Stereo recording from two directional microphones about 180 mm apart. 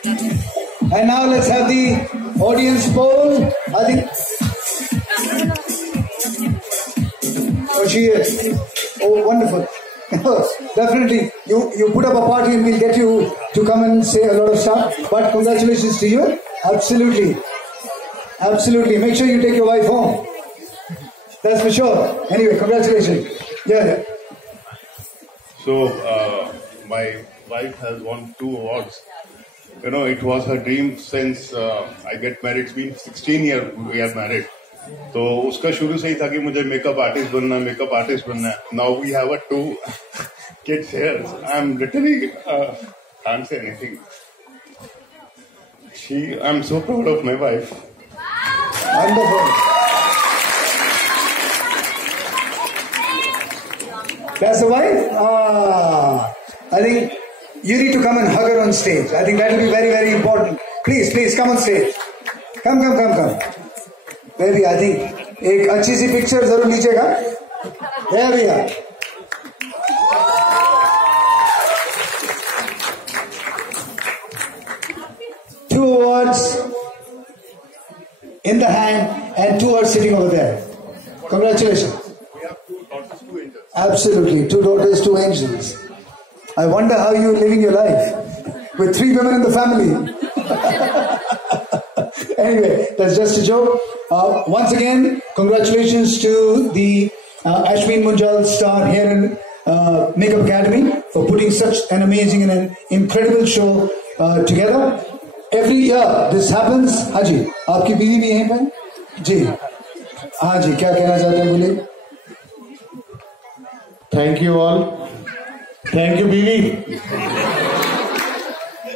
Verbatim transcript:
And now let's have the audience poll. I think. Oh, she is. Oh, wonderful. Definitely. You you put up a party and we'll get you to come and say a lot of stuff. But congratulations to you. Absolutely. Absolutely. Make sure you take your wife home. That's for sure. Anyway, congratulations. Yeah, yeah. So, uh, my wife has won two awards. You know, it was her dream since uh, I get married. It's been sixteen years we are married. तो उसका शुरू से ही था कि मुझे makeup artist बनना makeup artist बनना है. Now we have a to kids here. I am literally can't say anything. She I am so proud of my wife. Wonderful. That's the wife? Ah, I think you need to come and hug her on stage. I think that will be very, very important. Please, please come on stage. Come, come, come, come. Baby, I think एक अच्छी सी picture जरूर लीजिएगा. There we are. Two awards in the hand and two are sitting over there. Congratulations. Absolutely. Two daughters, two angels. I wonder how you're living your life with three women in the family. Anyway, that's just a joke. Uh, once again, congratulations to the uh, Ashwin Munjal star here in uh, Makeup Academy for putting such an amazing and an incredible show uh, together. Every year this happens. Haji, आपकी बीवी भी है क्या? जी. हाँ जी, क्या कहना चाहते हैं बोले? Thank you all. Thank you, Bibi.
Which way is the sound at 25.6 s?
55° right (ahead or behind).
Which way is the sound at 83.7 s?
30° right (ahead or behind).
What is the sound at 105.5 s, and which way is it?
A man's voice, 30° right (ahead or behind).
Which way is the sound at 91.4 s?
25° right (ahead or behind).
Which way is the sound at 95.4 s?
40° right (ahead or behind).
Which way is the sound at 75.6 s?
50° right (ahead or behind).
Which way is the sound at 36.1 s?
25° right (ahead or behind).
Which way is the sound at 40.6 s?
25° right (ahead or behind).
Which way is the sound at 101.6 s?
45° right (ahead or behind).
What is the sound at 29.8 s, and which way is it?
A man's voice, 30° right (ahead or behind).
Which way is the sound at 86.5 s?
15° right (ahead or behind).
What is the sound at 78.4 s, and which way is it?
A man's voice, 40° right (ahead or behind).